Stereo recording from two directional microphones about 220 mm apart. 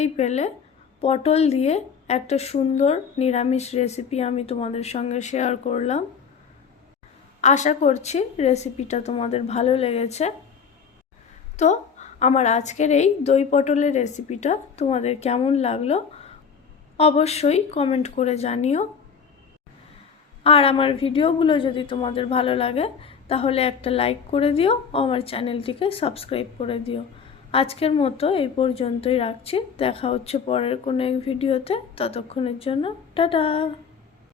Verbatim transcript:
এই পেলে পটল দিয়ে একটা সুন্দর নিরামিষ রেসিপি আমি তোমাদের সঙ্গে শেয়ার করলাম। আশা করছি রেসিপিটা তোমাদের ভালো লেগেছে। তো আমার আজকের এই দই পটলের রেসিপিটা তোমাদের কেমন লাগলো অবশ্যই কমেন্ট করে জানিও। আর আমার ভিডিওগুলো যদি তোমাদের ভালো লাগে তাহলে একটা লাইক করে দিও, আমার চ্যানেলটিকে সাবস্ক্রাইব করে দিও। আজকের মতো এই পর্যন্তই রাখছি, দেখা হচ্ছে পরের কোনো এক ভিডিওতে। ততক্ষণের জন্য টাটা।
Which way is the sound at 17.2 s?
30° left (ahead or behind).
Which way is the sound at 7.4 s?
30° left (ahead or behind).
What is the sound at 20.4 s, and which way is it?
A woman's voice, 25° left (ahead or behind).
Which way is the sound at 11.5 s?
30° left (ahead or behind).